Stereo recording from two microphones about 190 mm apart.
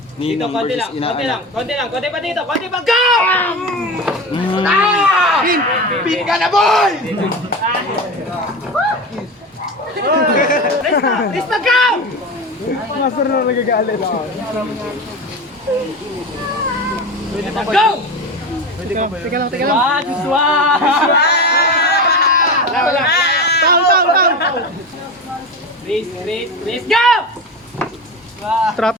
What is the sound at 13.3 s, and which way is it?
Speech, 55° left (ahead or behind).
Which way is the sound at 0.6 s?
30° left (ahead or behind).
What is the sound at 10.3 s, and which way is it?
Speech, 50° left (ahead or behind).